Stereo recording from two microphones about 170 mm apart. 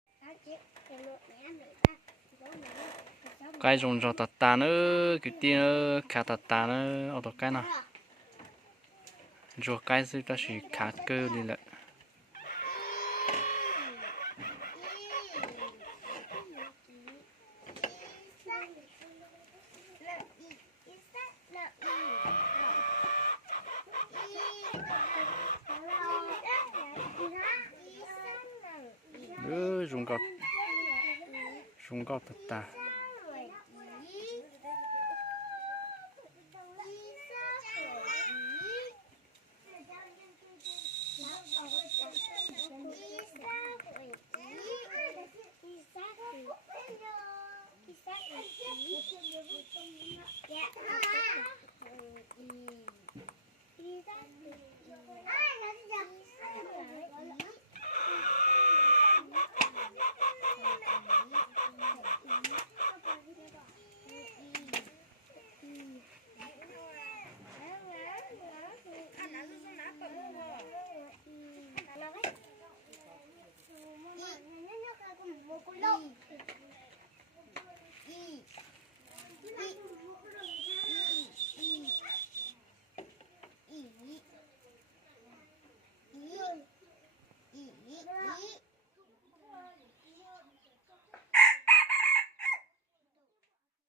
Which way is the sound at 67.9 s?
50° left (ahead or behind).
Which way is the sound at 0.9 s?
40° left (ahead or behind).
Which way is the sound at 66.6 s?
60° left (ahead or behind).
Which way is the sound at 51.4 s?
50° left (ahead or behind).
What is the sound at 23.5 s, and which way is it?
Chicken, 50° left (ahead or behind).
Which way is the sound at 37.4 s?
50° left (ahead or behind).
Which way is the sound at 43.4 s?
40° left (ahead or behind).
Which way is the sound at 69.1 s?
65° left (ahead or behind).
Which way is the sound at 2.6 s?
45° left (ahead or behind).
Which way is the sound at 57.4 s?
50° left (ahead or behind).